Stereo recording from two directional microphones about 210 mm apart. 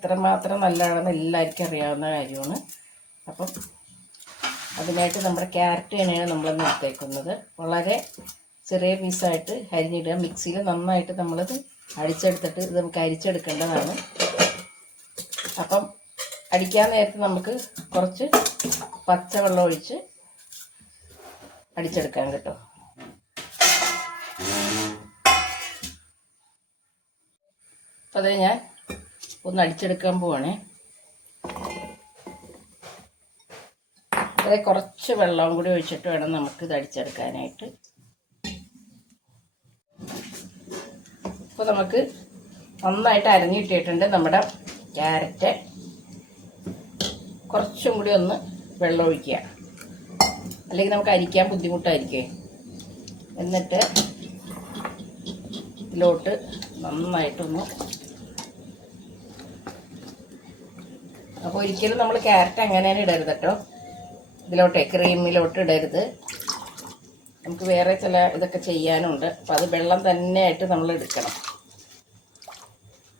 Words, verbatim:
എത്രമാത്രം നല്ലതാണെന്ന് എല്ലാവർക്കും അറിയാവുന്ന കാര്യമാണ്. അപ്പം അതിനായിട്ട് നമ്മുടെ ക്യാരറ്റ് തന്നെയാണ് നമ്മളൊന്ന് എടുത്തേക്കുന്നത്. വളരെ ചെറിയ പീസായിട്ട് അരിഞ്ഞിടുക. മിക്സിയിൽ നന്നായിട്ട് നമ്മളത് അടിച്ചെടുത്തിട്ട് ഇത് നമുക്ക് അരിച്ചെടുക്കേണ്ടതാണ്. അപ്പം അടിക്കാൻ നേരത്ത് നമുക്ക് കുറച്ച് പച്ചവെള്ളം ഒഴിച്ച് അടിച്ചെടുക്കാൻ കേട്ടോ. അപ്പം അത് ഞാൻ ഒന്ന് അടിച്ചെടുക്കാൻ പോവാണേ. അതിൽ കുറച്ച് വെള്ളവും കൂടി ഒഴിച്ചിട്ട് വേണം നമുക്കിത് അടിച്ചെടുക്കാനായിട്ട്. അപ്പോൾ നമുക്ക് നന്നായിട്ട് അരഞ്ഞിട്ടിട്ടുണ്ട് നമ്മുടെ ക്യാരറ്റ്. കുറച്ചും കൂടി ഒന്ന് വെള്ളം ഒഴിക്കുക, അല്ലെങ്കിൽ നമുക്ക് അരിക്കാൻ ബുദ്ധിമുട്ടായിരിക്കേ. എന്നിട്ട് ഇതിലോട്ട് നന്നായിട്ടൊന്ന്, അപ്പോൾ ഒരിക്കലും നമ്മൾ ക്യാരറ്റ് അങ്ങനെയാണ് ഇടരുത് കേട്ടോ. ഇതിലോട്ടെ ക്രീമിലോട്ട് ഇടരുത്. നമുക്ക് വേറെ ചില ഇതൊക്കെ ചെയ്യാനുണ്ട്. അപ്പോൾ അത് വെള്ളം തന്നെയായിട്ട് നമ്മൾ എടുക്കണം.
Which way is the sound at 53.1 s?
20° left (ahead or behind).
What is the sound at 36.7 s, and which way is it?
Speech, 30° left (ahead or behind).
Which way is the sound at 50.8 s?
25° left (ahead or behind).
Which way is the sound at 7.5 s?
20° left (ahead or behind).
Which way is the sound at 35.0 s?
25° left (ahead or behind).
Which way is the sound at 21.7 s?
20° left (ahead or behind).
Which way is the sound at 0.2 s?
20° left (ahead or behind).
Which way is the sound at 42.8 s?
15° left (ahead or behind).